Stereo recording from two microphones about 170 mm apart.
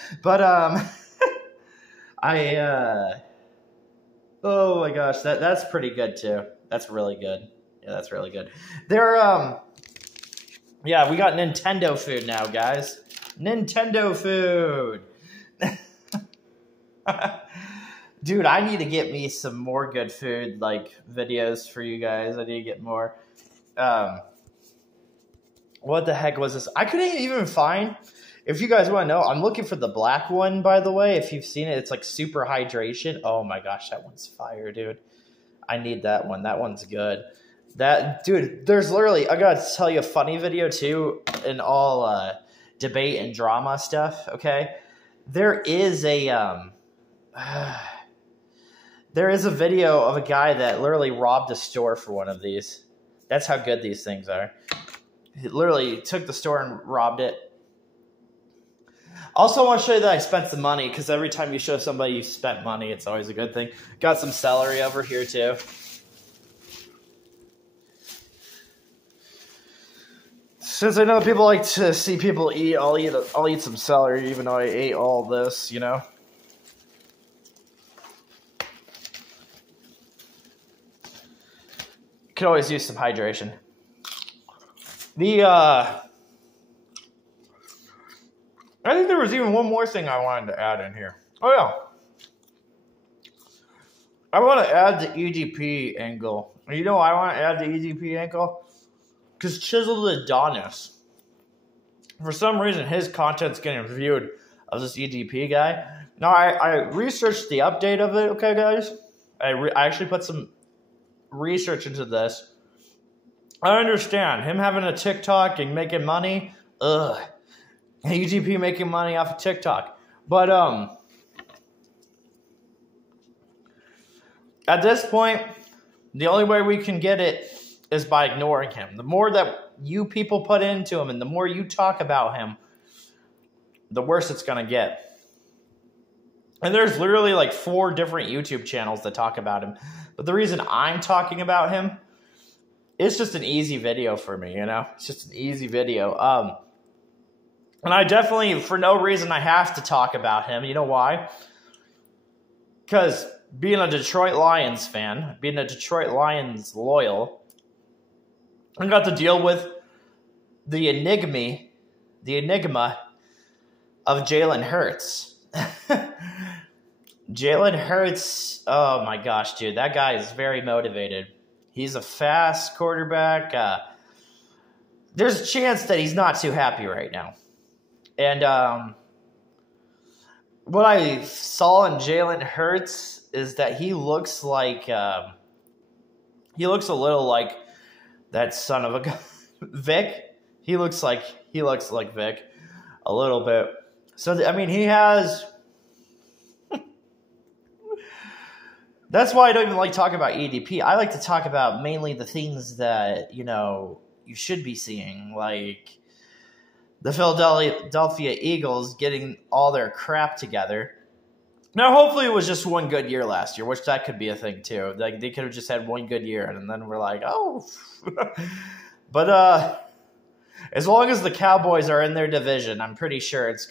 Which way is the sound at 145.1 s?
25° left (ahead or behind).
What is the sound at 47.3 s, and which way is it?
Gasp, 5° right (ahead or behind).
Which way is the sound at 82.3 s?
Centre (ahead or behind).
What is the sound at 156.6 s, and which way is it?
Speech, centre (ahead or behind).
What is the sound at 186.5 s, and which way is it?
A man's voice, centre (ahead or behind).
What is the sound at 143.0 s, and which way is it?
Speech, 5° right (ahead or behind).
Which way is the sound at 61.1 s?
10° right (ahead or behind).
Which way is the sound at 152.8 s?
5° right (ahead or behind).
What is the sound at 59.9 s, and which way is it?
Speech, centre (ahead or behind).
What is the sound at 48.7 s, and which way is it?
Speech, 5° right (ahead or behind).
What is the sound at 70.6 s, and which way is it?
Speech, centre (ahead or behind).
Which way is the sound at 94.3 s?
Centre (ahead or behind).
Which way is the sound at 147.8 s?
Centre (ahead or behind).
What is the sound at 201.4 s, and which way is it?
A man's voice, centre (ahead or behind).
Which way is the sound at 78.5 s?
25° right (ahead or behind).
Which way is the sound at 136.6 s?
Centre (ahead or behind).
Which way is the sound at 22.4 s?
5° left (ahead or behind).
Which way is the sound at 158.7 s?
5° right (ahead or behind).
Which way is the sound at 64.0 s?
Centre (ahead or behind).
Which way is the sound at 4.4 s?
5° left (ahead or behind).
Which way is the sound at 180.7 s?
Centre (ahead or behind).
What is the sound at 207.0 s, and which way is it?
A man's voice, centre (ahead or behind).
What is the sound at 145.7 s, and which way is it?
Speech, centre (ahead or behind).